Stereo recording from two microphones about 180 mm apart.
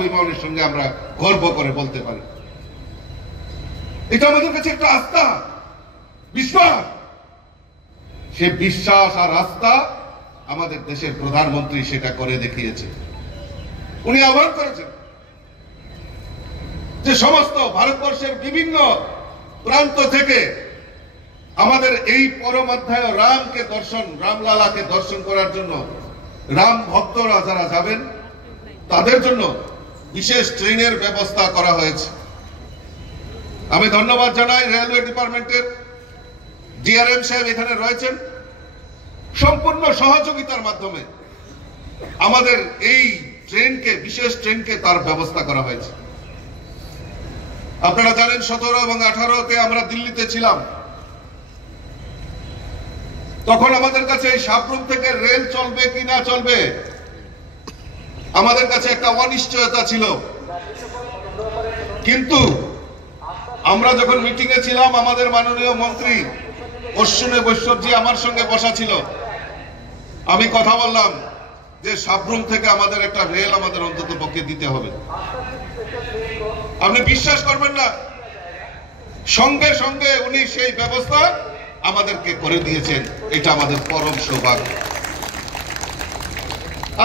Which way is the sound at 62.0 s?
50° left (ahead or behind).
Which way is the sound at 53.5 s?
50° left (ahead or behind).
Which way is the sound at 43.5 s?
50° left (ahead or behind).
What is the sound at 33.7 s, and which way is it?
A man's voice, 50° left (ahead or behind).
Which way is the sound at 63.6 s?
45° left (ahead or behind).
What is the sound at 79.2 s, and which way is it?
A man's voice, 50° left (ahead or behind).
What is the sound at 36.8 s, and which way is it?
A man's voice, 50° left (ahead or behind).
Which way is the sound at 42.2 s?
55° left (ahead or behind).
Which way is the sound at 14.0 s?
55° left (ahead or behind).